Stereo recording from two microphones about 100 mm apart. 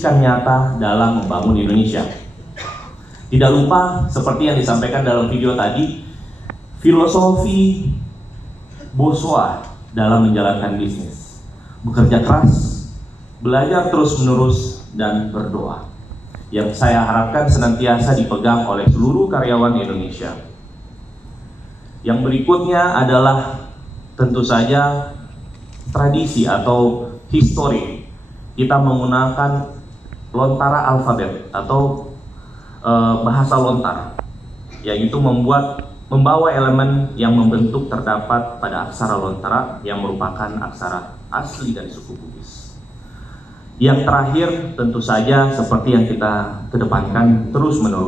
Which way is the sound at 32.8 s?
10° left (ahead or behind).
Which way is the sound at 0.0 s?
15° left (ahead or behind).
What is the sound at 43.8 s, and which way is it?
A man's voice, 10° left (ahead or behind).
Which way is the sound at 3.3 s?
15° left (ahead or behind).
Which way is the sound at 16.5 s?
15° left (ahead or behind).